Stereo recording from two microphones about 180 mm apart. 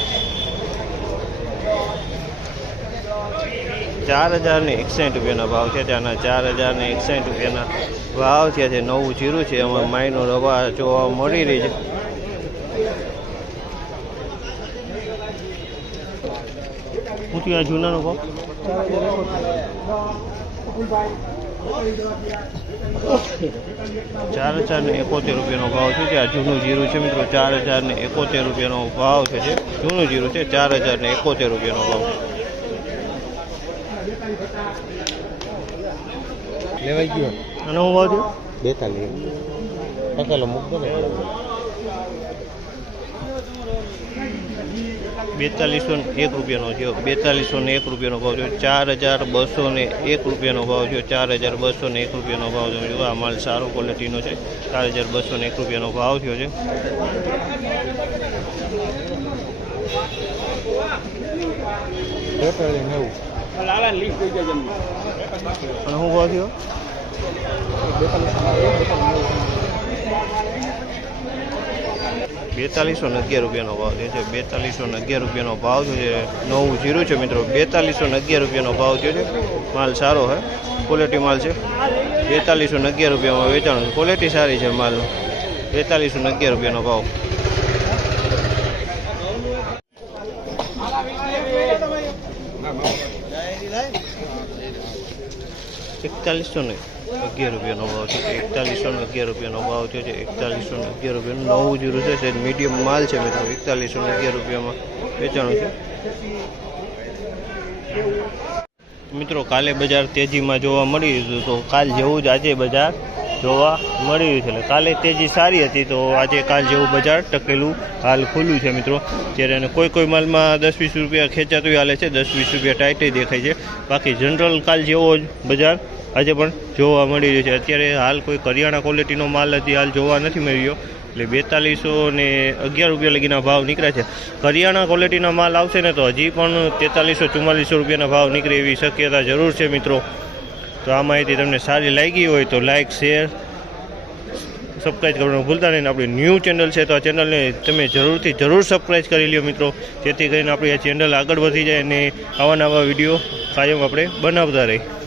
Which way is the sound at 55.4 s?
Centre (ahead or behind).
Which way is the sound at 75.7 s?
Centre (ahead or behind).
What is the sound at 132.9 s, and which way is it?
Speech, 10° left (ahead or behind).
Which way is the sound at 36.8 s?
Centre (ahead or behind).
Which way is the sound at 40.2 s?
45° right (ahead or behind).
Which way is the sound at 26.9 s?
10° left (ahead or behind).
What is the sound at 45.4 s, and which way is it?
A man's voice, centre (ahead or behind).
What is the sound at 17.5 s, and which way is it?
Speech, 5° left (ahead or behind).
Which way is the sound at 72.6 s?
Centre (ahead or behind).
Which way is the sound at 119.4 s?
Centre (ahead or behind).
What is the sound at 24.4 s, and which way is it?
A man's voice, 5° left (ahead or behind).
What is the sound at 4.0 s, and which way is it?
Speech, 5° left (ahead or behind).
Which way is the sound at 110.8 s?
5° left (ahead or behind).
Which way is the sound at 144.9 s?
5° right (ahead or behind).